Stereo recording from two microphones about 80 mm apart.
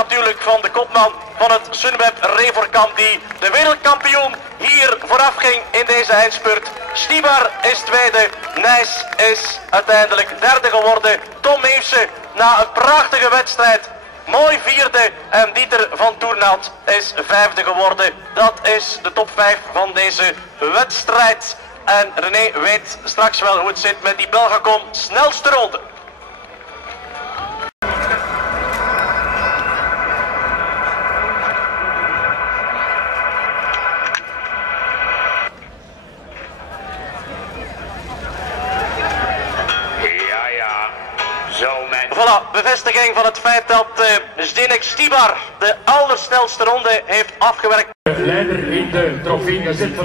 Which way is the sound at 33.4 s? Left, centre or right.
Left.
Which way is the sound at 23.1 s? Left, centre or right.
Left.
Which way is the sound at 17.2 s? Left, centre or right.
Left.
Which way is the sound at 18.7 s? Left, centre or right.
Left.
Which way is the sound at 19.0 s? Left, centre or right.
Left.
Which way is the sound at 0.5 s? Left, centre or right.
Left.